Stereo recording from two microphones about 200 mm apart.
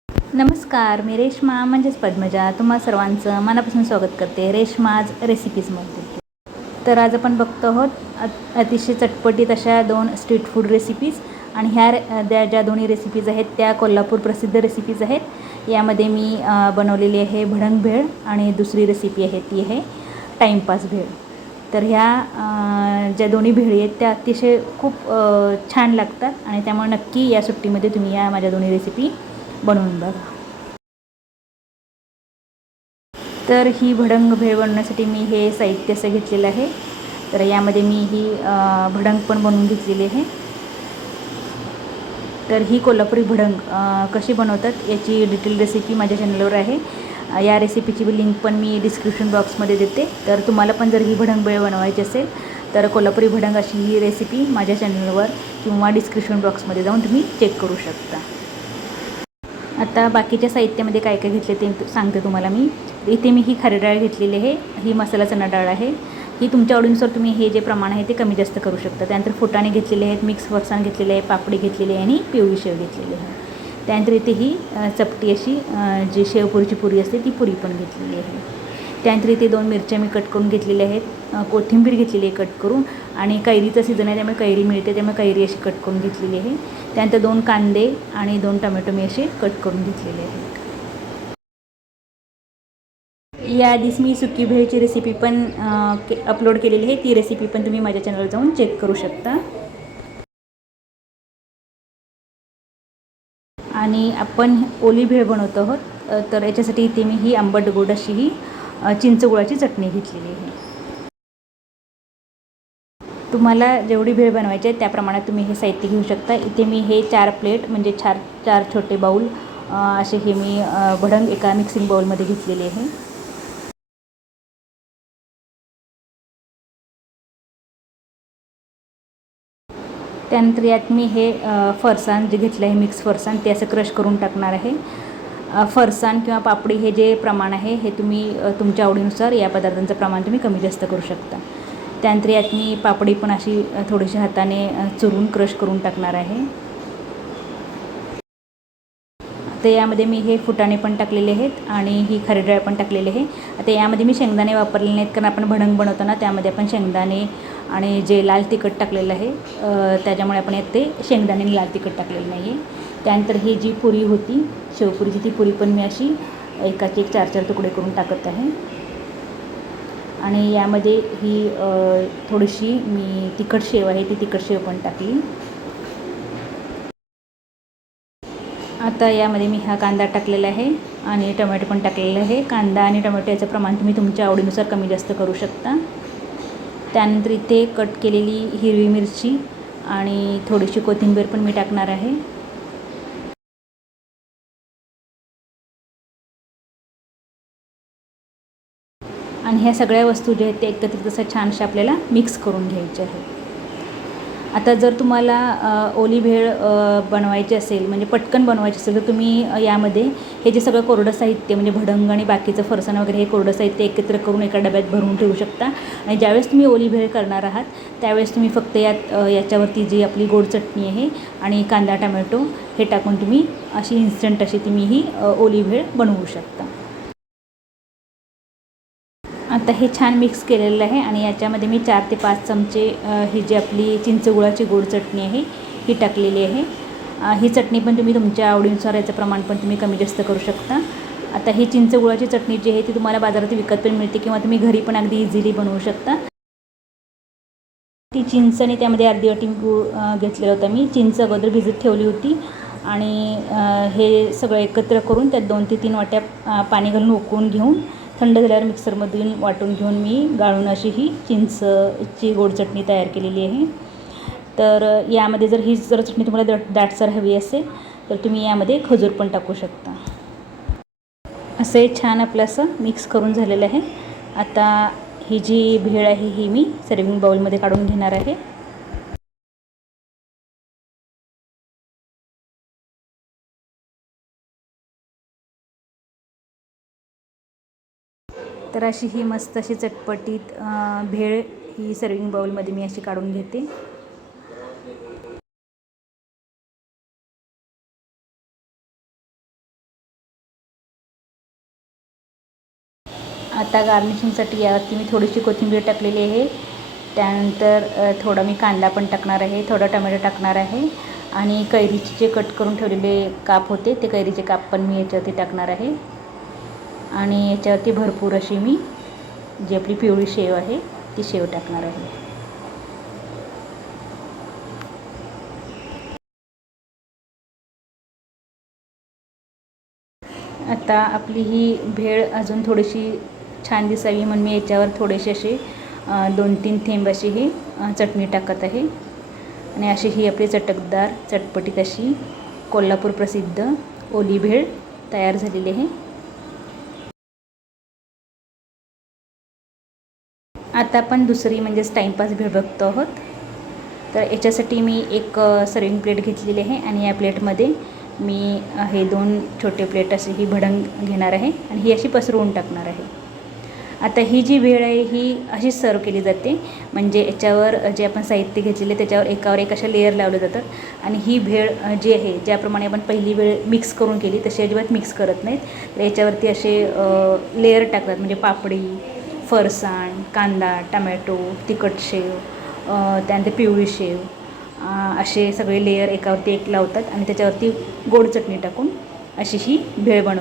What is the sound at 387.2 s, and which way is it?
A woman's voice, 55° right (ahead or behind).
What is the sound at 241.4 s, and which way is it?
A woman's voice, 20° right (ahead or behind).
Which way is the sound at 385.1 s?
50° right (ahead or behind).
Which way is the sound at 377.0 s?
30° right (ahead or behind).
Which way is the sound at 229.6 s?
25° right (ahead or behind).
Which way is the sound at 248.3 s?
30° right (ahead or behind).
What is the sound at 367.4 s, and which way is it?
A woman's voice, 50° right (ahead or behind).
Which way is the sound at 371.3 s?
50° right (ahead or behind).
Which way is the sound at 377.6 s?
50° right (ahead or behind).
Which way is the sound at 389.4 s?
60° right (ahead or behind).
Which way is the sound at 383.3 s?
50° right (ahead or behind).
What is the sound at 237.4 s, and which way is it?
A woman's voice, 25° right (ahead or behind).